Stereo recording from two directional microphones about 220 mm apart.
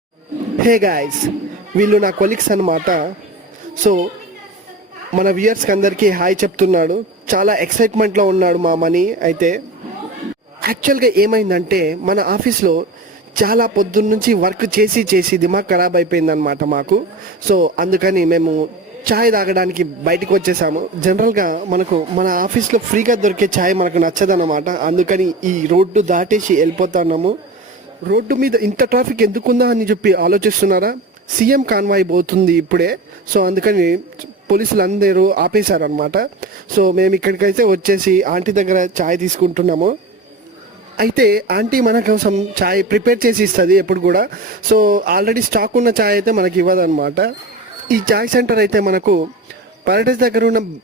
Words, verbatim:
Hey guys, వీళ్ళు నా colleagues అన్నమాట. సో మన వ్యూయర్స్కి అందరికీ హాయ్ చెప్తున్నాడు. చాలా ఎక్సైట్మెంట్లో ఉన్నాడు మా మనీ. అయితే యాక్చువల్గా ఏమైందంటే మన ఆఫీస్లో చాలా పొద్దున్న నుంచి వర్క్ చేసి చేసి దిమాగ్ ఖరాబ్ అయిపోయిందనమాట మాకు. సో అందుకని మేము ఛాయ్ తాగడానికి బయటకు వచ్చేసాము. జనరల్గా మనకు మన ఆఫీస్లో ఫ్రీగా దొరికే ఛాయ్ మనకు నచ్చదన్నమాట. అందుకని ఈ రోడ్డు దాటేసి వెళ్ళిపోతున్నాము. రోడ్డు మీద ఇంత ట్రాఫిక్ ఎందుకుందా అని చెప్పి ఆలోచిస్తున్నారా? సీఎం కాన్వాయ్ పోతుంది ఇప్పుడే. సో అందుకని పోలీసులు అందరూ ఆపేశారనమాట. సో మేము ఇక్కడికైతే వచ్చేసి ఆంటీ దగ్గర ఛాయ్ తీసుకుంటున్నాము. అయితే ఆంటీ మన కోసం ఛాయ్ ప్రిపేర్ చేసి ఇస్తుంది ఎప్పుడు కూడా. సో ఆల్రెడీ స్టాక్ ఉన్న ఛాయ్ అయితే మనకి ఇవ్వదన్నమాట. ఈ ఛాయ్ సెంటర్ అయితే మనకు ప్యారడైజ్ దగ్గర ఉన్న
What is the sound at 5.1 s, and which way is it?
Speech, 40° right (ahead or behind).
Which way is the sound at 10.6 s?
40° right (ahead or behind).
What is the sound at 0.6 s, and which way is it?
Speech, 40° right (ahead or behind).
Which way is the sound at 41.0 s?
45° right (ahead or behind).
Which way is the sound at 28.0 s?
45° right (ahead or behind).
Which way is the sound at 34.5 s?
45° right (ahead or behind).